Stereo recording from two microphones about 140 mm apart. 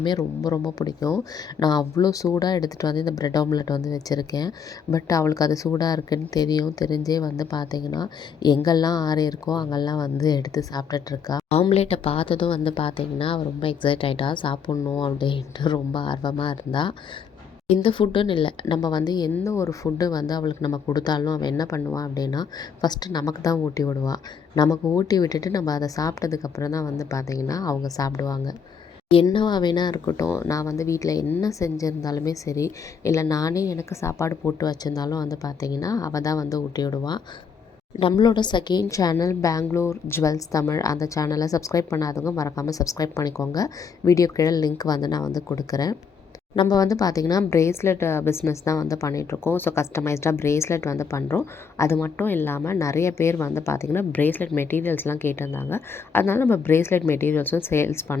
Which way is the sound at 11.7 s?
45° left (ahead or behind).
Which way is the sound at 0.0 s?
30° left (ahead or behind).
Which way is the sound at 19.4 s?
20° left (ahead or behind).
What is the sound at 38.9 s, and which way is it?
A woman's voice, 25° left (ahead or behind).